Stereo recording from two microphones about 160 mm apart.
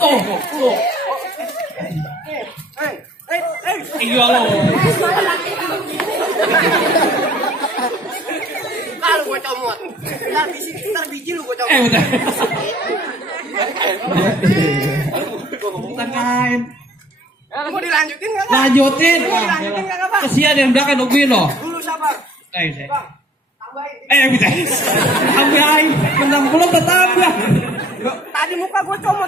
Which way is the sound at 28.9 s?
15° left (ahead or behind).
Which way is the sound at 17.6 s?
Centre (ahead or behind).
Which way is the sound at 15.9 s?
10° left (ahead or behind).